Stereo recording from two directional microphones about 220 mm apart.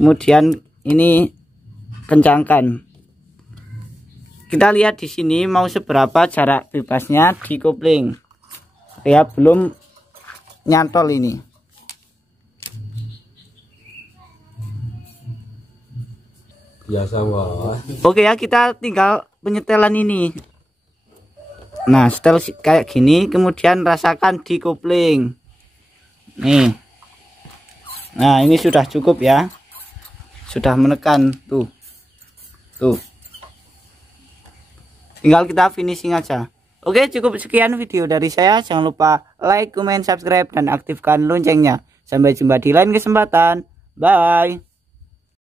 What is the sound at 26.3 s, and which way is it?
Speech, 5° right (ahead or behind).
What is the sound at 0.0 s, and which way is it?
Speech, centre (ahead or behind).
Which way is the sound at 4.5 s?
5° left (ahead or behind).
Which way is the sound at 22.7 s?
Centre (ahead or behind).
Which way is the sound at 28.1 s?
Centre (ahead or behind).